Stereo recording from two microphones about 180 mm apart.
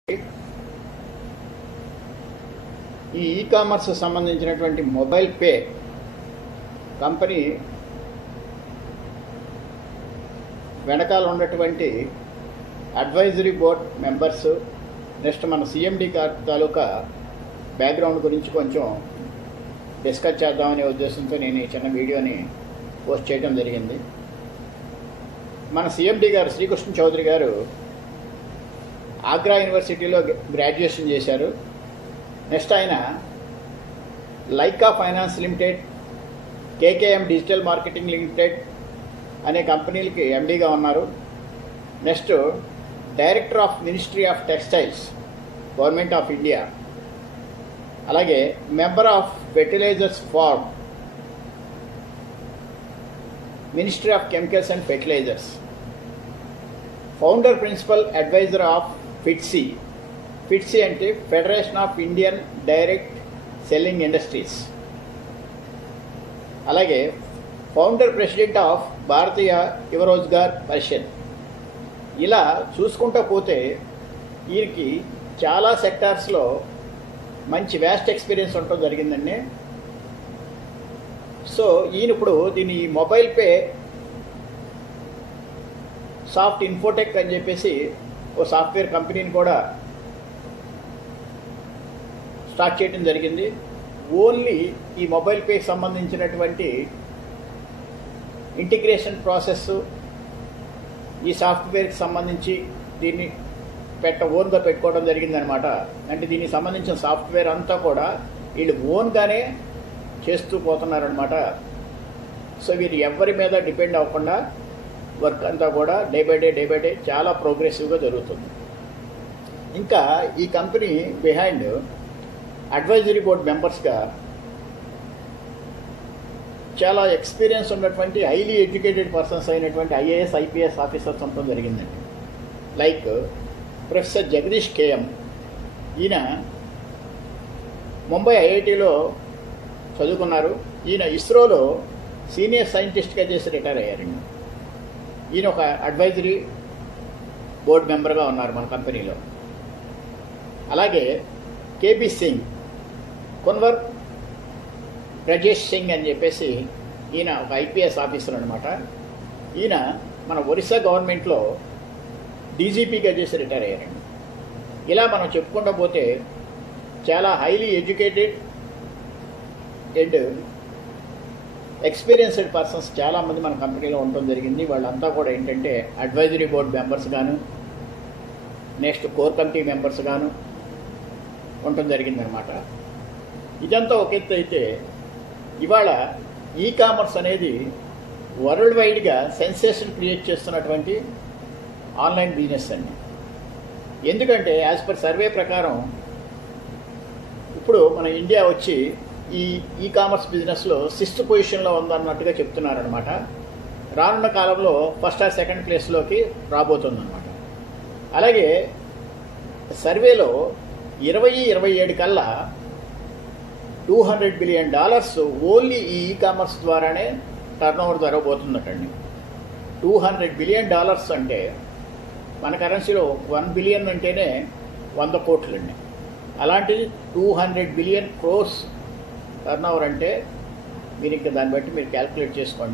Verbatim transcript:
ఈ e commerce సంబంధించినటువంటి mobile pay company వెనకాల ఉన్నటువంటి అడ్వైజరీ బోర్డ్ మెంబర్స్, నెక్స్ట్ మన సిఎండి తాలూకా బ్యాక్గ్రౌండ్ గురించి కొంచెం డిస్కస్ చేద్దామనే ఉద్దేశంతో నేను ఈ చిన్న వీడియోని పోస్ట్ చేయడం జరిగింది. మన సిఎండి గారు శ్రీకృష్ణ చౌదరి గారు ఆగ్రా యూనివర్సిటీలో గ్రాడ్యుయేషన్ చేశారు. నెక్స్ట్ ఆయన Lyca finance limited, KKM digital marketing limited అనే కంపెనీలకి ఎండీగా ఉన్నారు. Next director of ministry of textiles, government of India, అలాగే member of fertilisers form, ministry of chemicals and fertilisers, founder principal advisor of ఫిట్సీ. ఫిట్సీ అంటే federation of Indian direct selling industries. అలాగే founder president of భారతీయ యువ రోజ్గార్ పరిషత్. ఇలా చూసుకుంటూ పోతే వీరికి చాలా సెక్టార్స్లో మంచి వ్యాస్ట్ ఎక్స్పీరియన్స్ ఉండటం జరిగిందండి. సో ఈయన ఇప్పుడు దీని మొబైల్ పే సాఫ్ట్ ఇన్ఫోటెక్ అని చెప్పేసి ఓ సాఫ్ట్వేర్ కంపెనీని కూడా స్టార్ట్ చేయడం జరిగింది. ఓన్లీ ఈ మొబైల్ పేకి సంబంధించినటువంటి ఇంటిగ్రేషన్ ప్రాసెస్ ఈ సాఫ్ట్వేర్కి సంబంధించి దీన్ని పెట్ట ఓన్గా పెట్టుకోవడం జరిగిందనమాట. అంటే దీనికి సంబంధించిన సాఫ్ట్వేర్ అంతా కూడా వీళ్ళు ఓన్గానే చేస్తూ పోతున్నారనమాట. సో వీరు ఎవరి మీద డిపెండ్ అవ్వకుండా వర్క్ అంతా కూడా day by day day by day చాలా ప్రోగ్రెసివ్గా జరుగుతుంది. ఇంకా ఈ కంపెనీ బిహైండ్ అడ్వైజరీ బోర్డ్ మెంబర్స్గా చాలా ఎక్స్పీరియన్స్ ఉన్నటువంటి హైలీ ఎడ్యుకేటెడ్ పర్సన్స్ అయినటువంటి ఐఏఎస్ ఐపీఎస్ ఆఫీసర్స్ ఉండటం జరిగిందండి. లైక్ ప్రొఫెసర్ జగదీష్ కేఎం, ఈయన ముంబై ఐఐటిలో చదువుకున్నారు. ఈయన ఇస్రోలో సీనియర్ సైంటిస్ట్గా చేసి రిటైర్ అయ్యారండి. ఈయన ఒక అడ్వైజరీ బోర్డ్ మెంబర్గా ఉన్నారు మన కంపెనీలో. అలాగే కేపీ సింగ్, కున్వర్ బ్రజేష్ సింగ్ అని చెప్పేసి ఈయన ఒక ఐపీఎస్ ఆఫీసర్ అనమాట. ఈయన మన ఒరిస్సా గవర్నమెంట్లో డీజీపీగా చేసి రిటైర్ అయ్యారండి. ఇలా మనం చెప్పుకుంటూ పోతే చాలా highly educated and experienced persons చాలామంది మన కంపెనీలో ఉండటం జరిగింది. వాళ్ళంతా కూడా ఏంటంటే అడ్వైజరీ బోర్డ్ మెంబర్స్ గాను, నెక్స్ట్ కోర్ కమిటీ మెంబర్స్ గాను ఉండటం జరిగిందనమాట. ఇదంతా ఒక ఎత్తు అయితే, ఇవాళ ఈ కామర్స్ అనేది వరల్డ్ వైడ్గా సెన్సేషన్ క్రియేట్ చేస్తున్నటువంటి ఆన్లైన్ బిజినెస్ అండి. ఎందుకంటే యాజ్ పర్ సర్వే ప్రకారం ఇప్పుడు మన ఇండియా వచ్చి ఈ ఈ కామర్స్ బిజినెస్లో సిక్స్త్ పొజిషన్లో ఉందన్నట్టుగా చెప్తున్నారనమాట. రానున్న కాలంలో ఫస్ట్ ఆర్ సెకండ్ ప్లేస్లోకి రాబోతుందన్నమాట. అలాగే సర్వేలో ఇరవై ఇరవై ఏడు కల్లా two hundred billion dollars only ఈ ఈ కామర్స్ ద్వారానే turn over జరగబోతుందటండి. Two hundred billion dollars అంటే మన కరెన్సీలో వన్ బిలియన్ అంటేనే వంద కోట్లండి. అలాంటిది two hundred billion crores turn over అంటే మీరు ఇంకా దాన్ని బట్టి మీరు క్యాల్కులేట్ చేసుకోండి.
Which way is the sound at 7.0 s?
25° right (ahead or behind).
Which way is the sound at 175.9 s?
20° right (ahead or behind).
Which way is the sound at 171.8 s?
20° right (ahead or behind).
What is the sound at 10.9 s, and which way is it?
Speech, 25° right (ahead or behind).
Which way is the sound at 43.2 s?
25° right (ahead or behind).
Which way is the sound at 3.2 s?
25° right (ahead or behind).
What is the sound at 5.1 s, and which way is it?
Speech, 25° right (ahead or behind).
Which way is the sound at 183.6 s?
20° right (ahead or behind).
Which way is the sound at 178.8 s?
25° right (ahead or behind).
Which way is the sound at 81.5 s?
20° right (ahead or behind).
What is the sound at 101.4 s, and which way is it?
A man's voice, 20° right (ahead or behind).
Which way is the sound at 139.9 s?
25° right (ahead or behind).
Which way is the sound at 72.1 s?
25° right (ahead or behind).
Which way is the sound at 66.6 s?
25° right (ahead or behind).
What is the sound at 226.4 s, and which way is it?
A man's voice, 25° right (ahead or behind).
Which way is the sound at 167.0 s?
20° right (ahead or behind).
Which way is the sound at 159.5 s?
25° right (ahead or behind).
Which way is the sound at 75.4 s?
25° right (ahead or behind).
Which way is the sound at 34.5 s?
25° right (ahead or behind).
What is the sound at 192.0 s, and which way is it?
A man's voice, 20° right (ahead or behind).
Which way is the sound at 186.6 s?
20° right (ahead or behind).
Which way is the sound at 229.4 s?
25° right (ahead or behind).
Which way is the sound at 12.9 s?
25° right (ahead or behind).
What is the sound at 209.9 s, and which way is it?
A man's voice, 25° right (ahead or behind).